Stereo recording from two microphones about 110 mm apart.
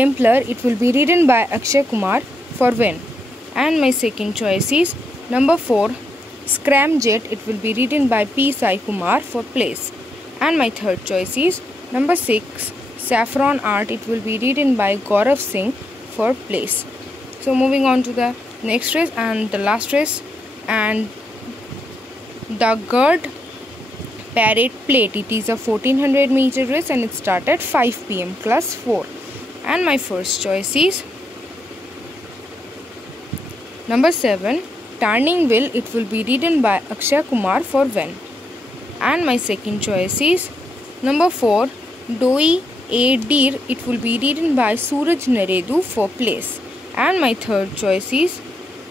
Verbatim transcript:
Templar, it will be written by Akshay Kumar for When. And my second choice is number four, Scramjet, it will be written by P. Sai Kumar for Place. And my third choice is number six, Saffron Art, it will be written by Gaurav Singh for Place. So moving on to the next race and the last race, and the Gerd Parade Plate, it is a fourteen hundred meter race and it started at five p m class four. And my first choice is number seven, Turning Wheel, it will be ridden by Akshay Kumar for When. And my second choice is number four, Doi A Deer, it will be ridden by Suraj Naredu for Place. And my third choice is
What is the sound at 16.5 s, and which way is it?
Speech, 15° right (ahead or behind).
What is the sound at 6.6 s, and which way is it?
A woman's voice, 20° right (ahead or behind).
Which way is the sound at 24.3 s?
15° right (ahead or behind).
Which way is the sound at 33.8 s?
5° right (ahead or behind).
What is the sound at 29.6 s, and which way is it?
Speech, 10° right (ahead or behind).